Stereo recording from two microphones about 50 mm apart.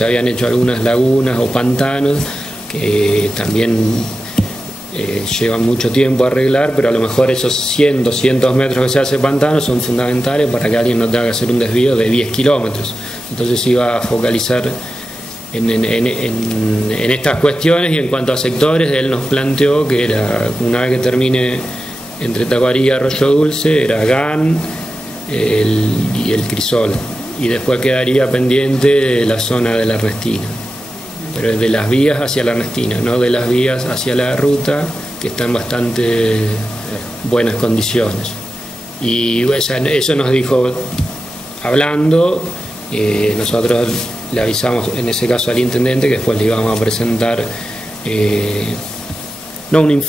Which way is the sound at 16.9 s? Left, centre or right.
Centre.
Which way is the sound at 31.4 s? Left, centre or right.
Centre.